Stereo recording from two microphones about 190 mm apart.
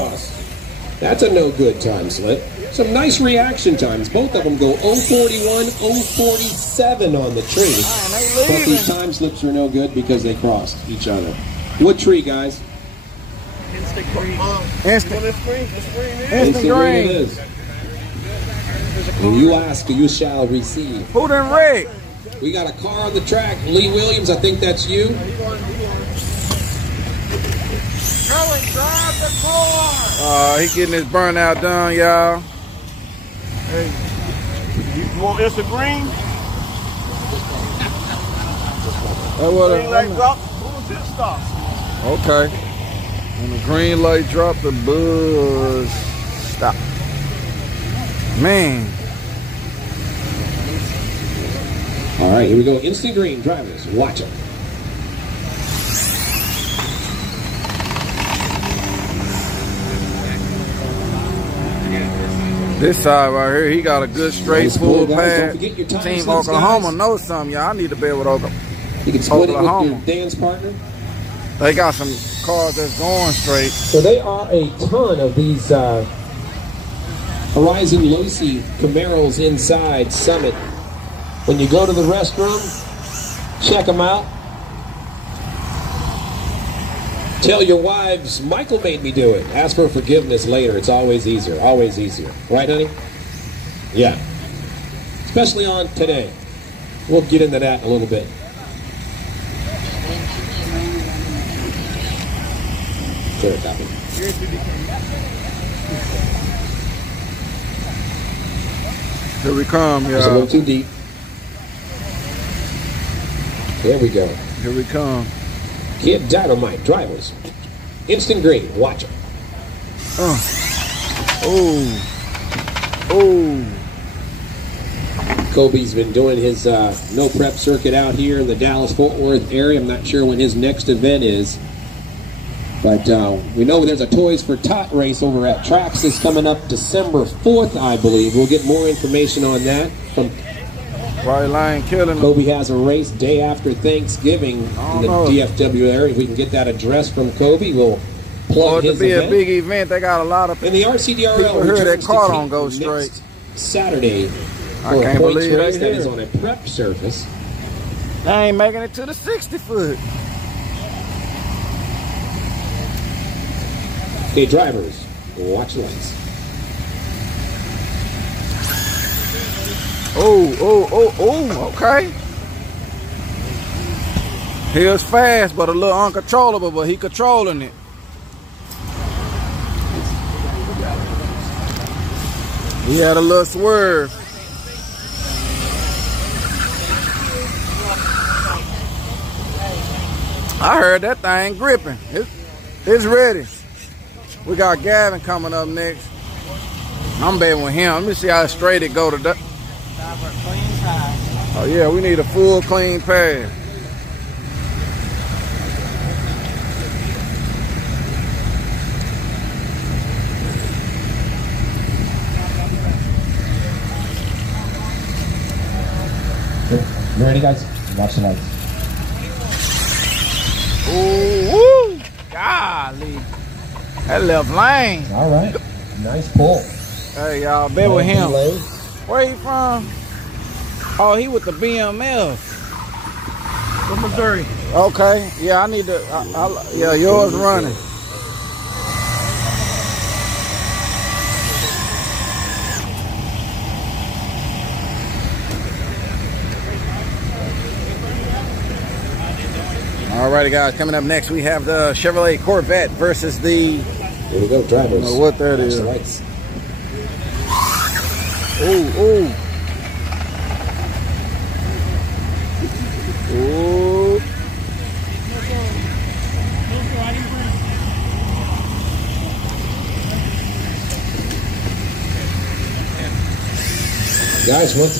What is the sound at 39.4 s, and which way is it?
Speech, 30° right (ahead or behind).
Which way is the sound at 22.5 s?
65° right (ahead or behind).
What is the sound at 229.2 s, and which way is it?
Speech, 20° right (ahead or behind).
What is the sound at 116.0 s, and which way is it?
A man's voice, 60° right (ahead or behind).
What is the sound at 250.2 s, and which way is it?
Speech, 20° right (ahead or behind).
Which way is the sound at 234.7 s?
25° right (ahead or behind).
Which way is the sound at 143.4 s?
45° right (ahead or behind).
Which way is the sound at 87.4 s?
65° right (ahead or behind).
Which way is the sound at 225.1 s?
55° right (ahead or behind).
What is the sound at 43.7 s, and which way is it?
Speech, centre (ahead or behind).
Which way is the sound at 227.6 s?
40° right (ahead or behind).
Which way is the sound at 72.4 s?
20° right (ahead or behind).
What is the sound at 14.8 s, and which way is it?
Speech, 20° right (ahead or behind).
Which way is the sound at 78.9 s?
50° right (ahead or behind).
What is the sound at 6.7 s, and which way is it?
Speech, 45° right (ahead or behind).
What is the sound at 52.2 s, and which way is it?
Speech, 60° right (ahead or behind).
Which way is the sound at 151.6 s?
20° right (ahead or behind).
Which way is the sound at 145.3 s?
65° right (ahead or behind).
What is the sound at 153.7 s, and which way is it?
Speech, 50° right (ahead or behind).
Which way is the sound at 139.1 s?
60° right (ahead or behind).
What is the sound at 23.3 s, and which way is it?
Speech, 60° right (ahead or behind).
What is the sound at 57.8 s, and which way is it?
Vehicle, centre (ahead or behind).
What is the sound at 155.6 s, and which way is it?
Speech, 35° right (ahead or behind).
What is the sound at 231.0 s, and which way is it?
Speech, 30° right (ahead or behind).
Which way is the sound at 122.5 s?
Centre (ahead or behind).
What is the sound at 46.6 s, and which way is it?
Speech, 20° right (ahead or behind).